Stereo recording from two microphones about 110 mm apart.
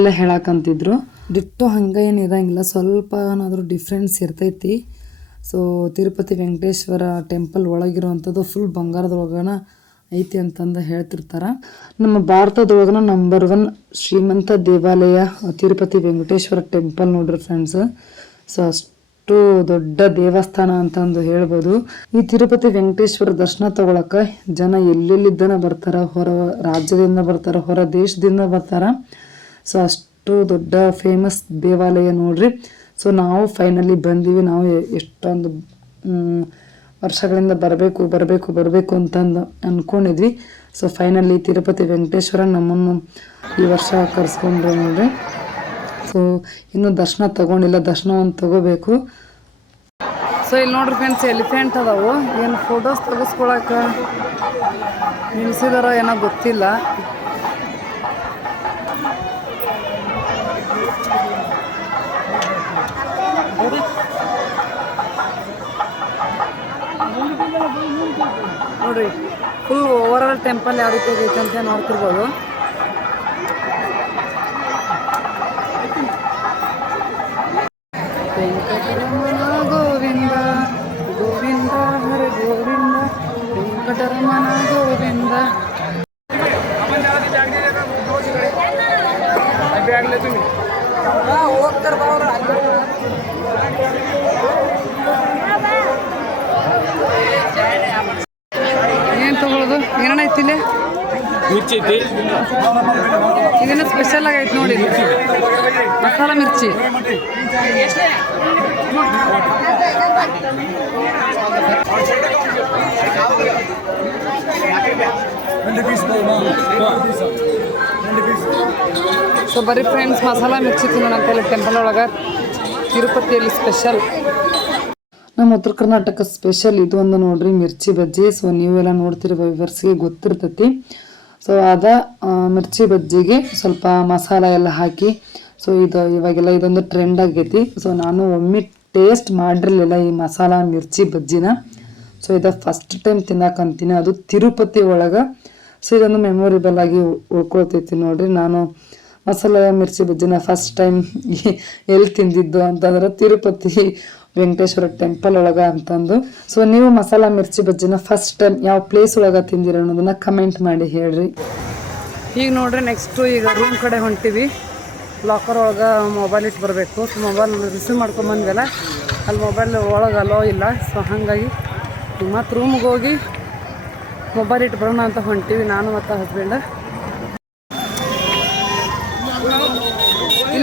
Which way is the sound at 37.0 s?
35° left (ahead or behind).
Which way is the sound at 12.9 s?
15° left (ahead or behind).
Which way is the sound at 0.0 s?
30° left (ahead or behind).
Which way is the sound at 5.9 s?
30° left (ahead or behind).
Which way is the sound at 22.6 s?
30° left (ahead or behind).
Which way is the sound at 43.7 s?
25° left (ahead or behind).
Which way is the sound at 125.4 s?
30° left (ahead or behind).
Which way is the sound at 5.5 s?
20° left (ahead or behind).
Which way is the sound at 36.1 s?
20° left (ahead or behind).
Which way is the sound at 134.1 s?
35° left (ahead or behind).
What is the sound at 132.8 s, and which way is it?
Speech, 40° left (ahead or behind).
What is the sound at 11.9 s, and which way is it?
Speech, 25° left (ahead or behind).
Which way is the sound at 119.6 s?
5° right (ahead or behind).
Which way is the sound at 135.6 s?
35° left (ahead or behind).